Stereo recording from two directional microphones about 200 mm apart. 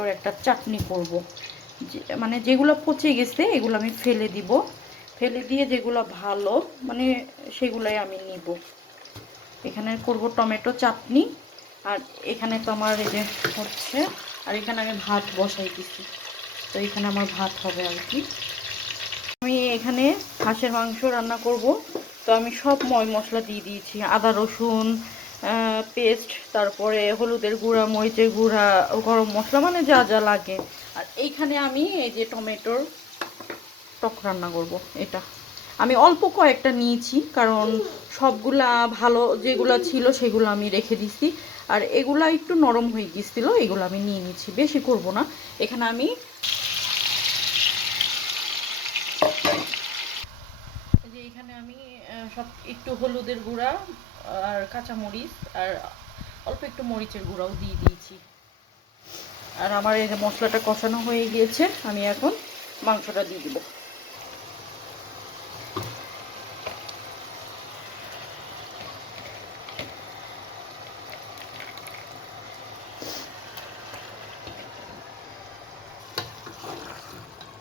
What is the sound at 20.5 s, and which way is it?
Speech, 10° left (ahead or behind).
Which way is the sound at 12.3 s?
10° left (ahead or behind).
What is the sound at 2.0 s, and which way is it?
Speech, 5° left (ahead or behind).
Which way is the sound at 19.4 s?
10° left (ahead or behind).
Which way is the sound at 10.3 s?
5° left (ahead or behind).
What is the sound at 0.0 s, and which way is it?
Speech, 10° left (ahead or behind).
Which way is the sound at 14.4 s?
15° left (ahead or behind).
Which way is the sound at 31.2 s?
20° left (ahead or behind).